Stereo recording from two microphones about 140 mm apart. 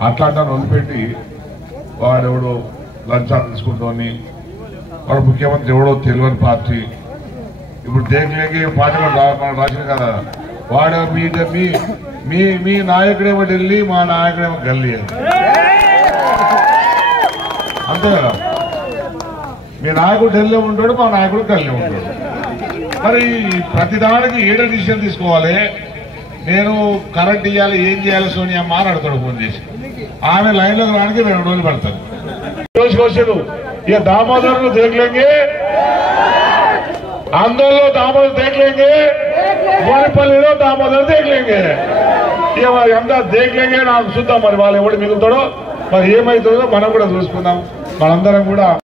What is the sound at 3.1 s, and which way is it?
A man's voice, 30° right (ahead or behind).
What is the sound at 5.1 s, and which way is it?
A man's voice, 30° right (ahead or behind).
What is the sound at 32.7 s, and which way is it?
A man's voice, centre (ahead or behind).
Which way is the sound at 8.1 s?
30° right (ahead or behind).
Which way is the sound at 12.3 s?
30° right (ahead or behind).